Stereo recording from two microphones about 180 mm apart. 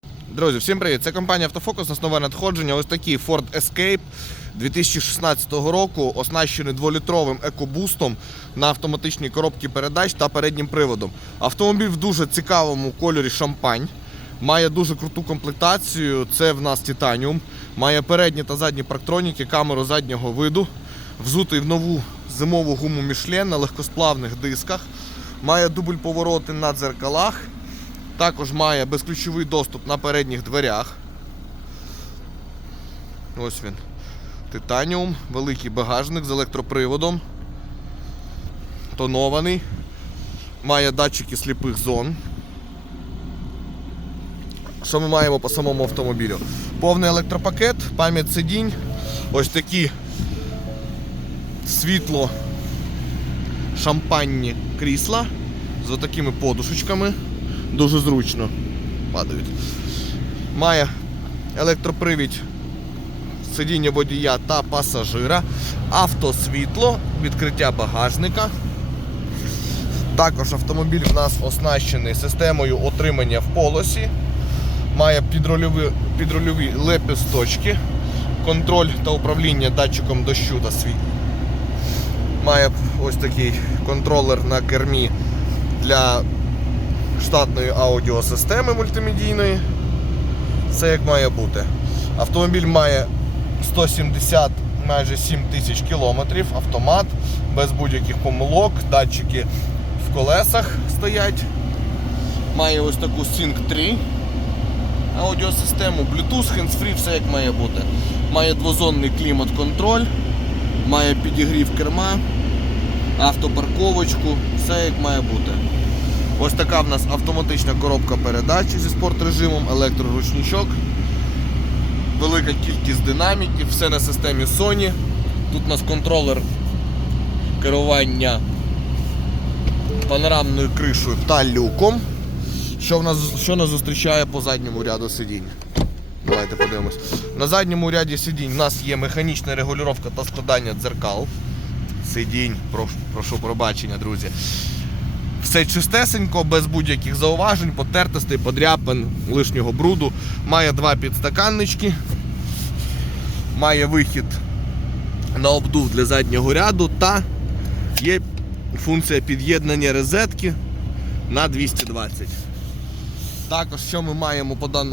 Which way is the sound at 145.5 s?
15° left (ahead or behind).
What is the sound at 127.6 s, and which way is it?
Speech, 30° left (ahead or behind).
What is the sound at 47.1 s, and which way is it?
Speech, 5° left (ahead or behind).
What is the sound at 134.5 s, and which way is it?
Speech, 25° left (ahead or behind).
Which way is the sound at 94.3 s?
5° left (ahead or behind).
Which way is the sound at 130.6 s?
15° left (ahead or behind).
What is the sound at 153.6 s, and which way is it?
Speech, 20° left (ahead or behind).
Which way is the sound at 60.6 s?
5° left (ahead or behind).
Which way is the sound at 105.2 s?
25° left (ahead or behind).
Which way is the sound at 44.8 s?
20° left (ahead or behind).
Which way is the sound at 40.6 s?
10° left (ahead or behind).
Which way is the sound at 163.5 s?
25° left (ahead or behind).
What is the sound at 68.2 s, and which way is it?
Speech, 30° left (ahead or behind).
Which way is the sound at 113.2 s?
25° left (ahead or behind).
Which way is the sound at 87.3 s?
15° left (ahead or behind).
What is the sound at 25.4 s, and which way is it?
Speech, 15° left (ahead or behind).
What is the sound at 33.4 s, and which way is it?
Speech, centre (ahead or behind).